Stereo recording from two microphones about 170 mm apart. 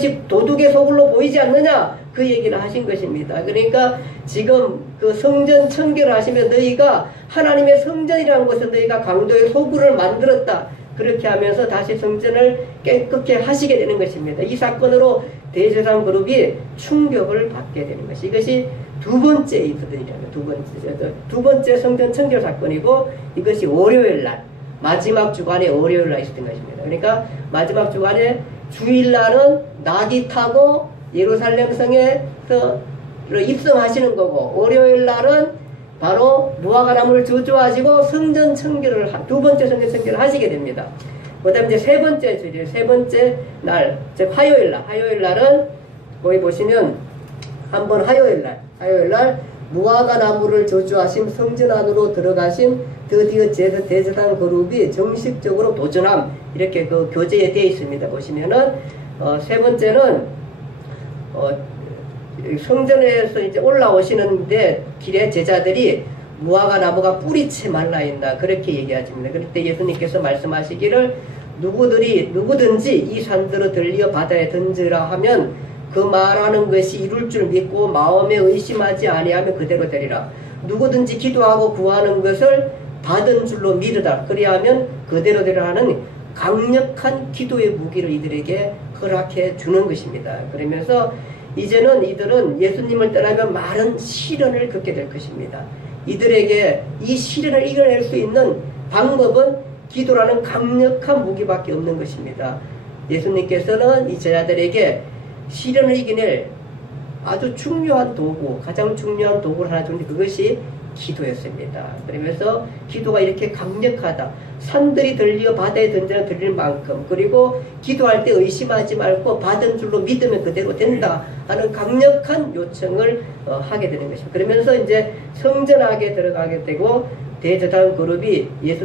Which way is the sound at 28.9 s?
60° right (ahead or behind).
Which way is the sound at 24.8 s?
60° right (ahead or behind).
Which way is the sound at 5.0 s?
60° right (ahead or behind).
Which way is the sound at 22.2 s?
60° right (ahead or behind).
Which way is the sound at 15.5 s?
60° right (ahead or behind).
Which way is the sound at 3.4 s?
60° right (ahead or behind).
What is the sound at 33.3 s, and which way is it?
A man's voice, 60° right (ahead or behind).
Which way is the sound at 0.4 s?
60° right (ahead or behind).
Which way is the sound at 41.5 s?
60° right (ahead or behind).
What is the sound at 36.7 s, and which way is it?
A man's voice, 60° right (ahead or behind).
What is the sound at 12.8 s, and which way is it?
A man's voice, 60° right (ahead or behind).